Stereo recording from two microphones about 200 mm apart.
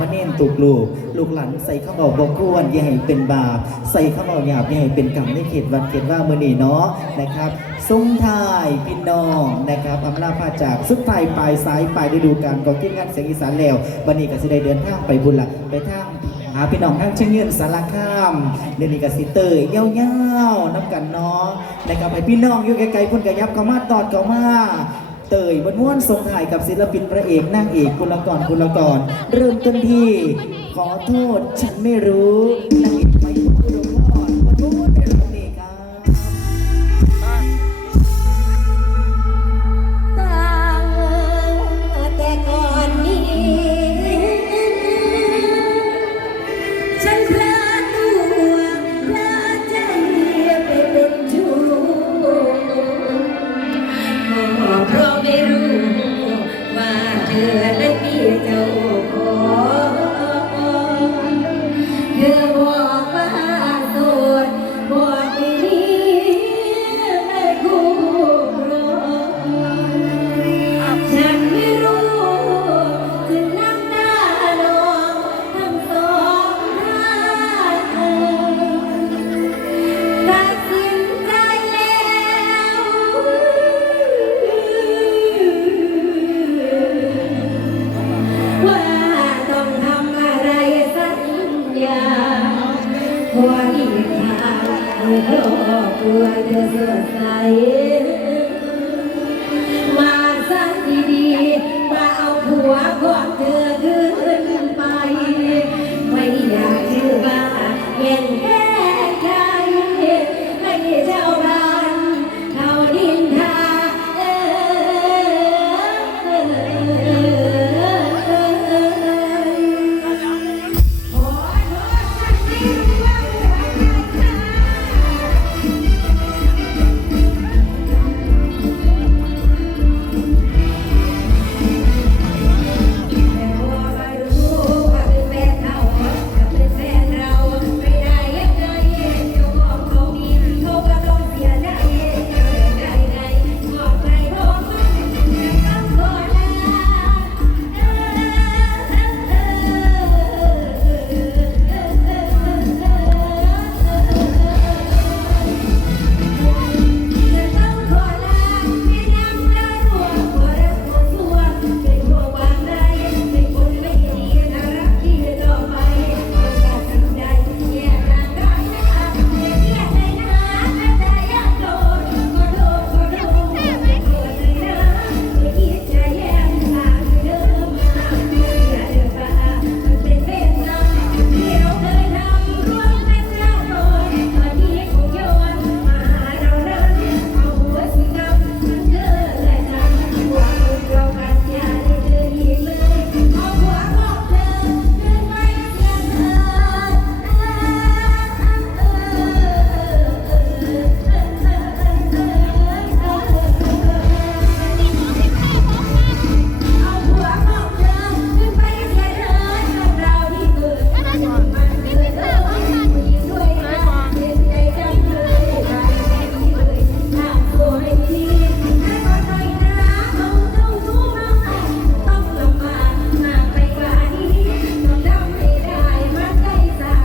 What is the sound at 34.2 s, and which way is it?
Music, 35° left (ahead or behind).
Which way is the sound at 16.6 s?
35° left (ahead or behind).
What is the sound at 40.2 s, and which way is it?
Music, 10° left (ahead or behind).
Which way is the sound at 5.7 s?
35° left (ahead or behind).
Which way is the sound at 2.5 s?
40° left (ahead or behind).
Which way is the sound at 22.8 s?
35° left (ahead or behind).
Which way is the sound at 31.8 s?
40° left (ahead or behind).